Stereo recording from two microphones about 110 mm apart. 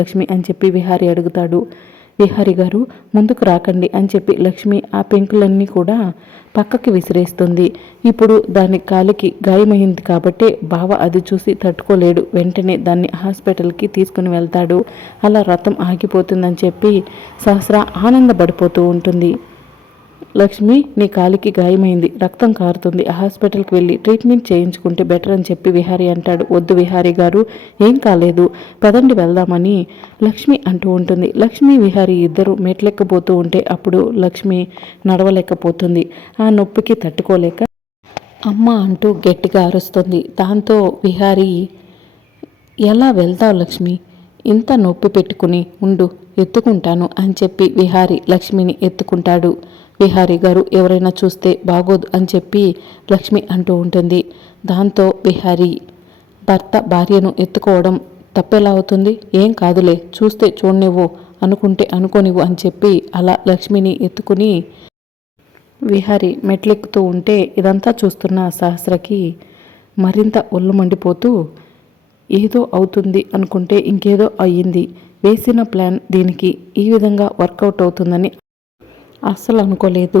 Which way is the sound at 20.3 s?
20° left (ahead or behind).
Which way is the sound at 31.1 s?
30° left (ahead or behind).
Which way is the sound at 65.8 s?
30° left (ahead or behind).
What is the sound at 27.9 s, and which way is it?
A woman's voice, 20° left (ahead or behind).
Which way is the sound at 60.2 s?
30° left (ahead or behind).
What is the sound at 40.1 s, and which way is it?
A woman's voice, 30° left (ahead or behind).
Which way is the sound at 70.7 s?
40° left (ahead or behind).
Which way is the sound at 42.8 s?
30° left (ahead or behind).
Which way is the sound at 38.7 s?
35° left (ahead or behind).